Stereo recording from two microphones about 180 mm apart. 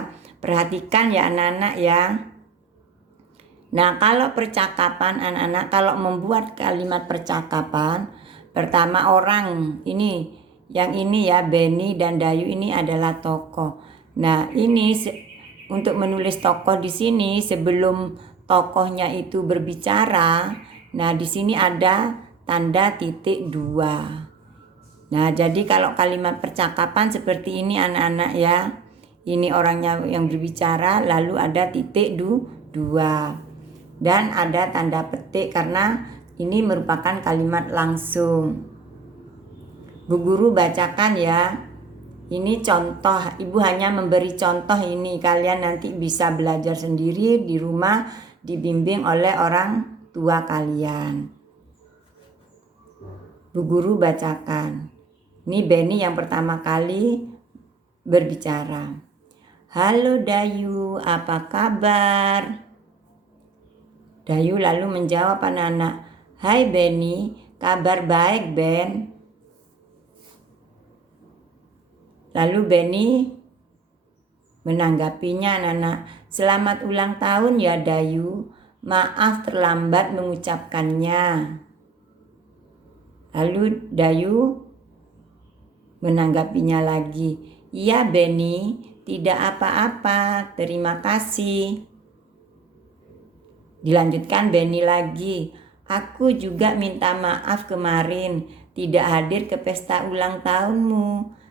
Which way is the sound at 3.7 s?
30° right (ahead or behind).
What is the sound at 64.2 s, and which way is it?
Speech, 25° right (ahead or behind).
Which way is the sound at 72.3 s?
30° right (ahead or behind).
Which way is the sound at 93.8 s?
30° right (ahead or behind).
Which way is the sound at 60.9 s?
30° right (ahead or behind).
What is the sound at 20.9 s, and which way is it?
A woman's voice, 30° right (ahead or behind).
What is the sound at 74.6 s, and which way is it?
Speech, 30° right (ahead or behind).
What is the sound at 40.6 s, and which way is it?
A woman's voice, 25° right (ahead or behind).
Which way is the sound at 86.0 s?
30° right (ahead or behind).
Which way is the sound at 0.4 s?
35° right (ahead or behind).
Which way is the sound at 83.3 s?
30° right (ahead or behind).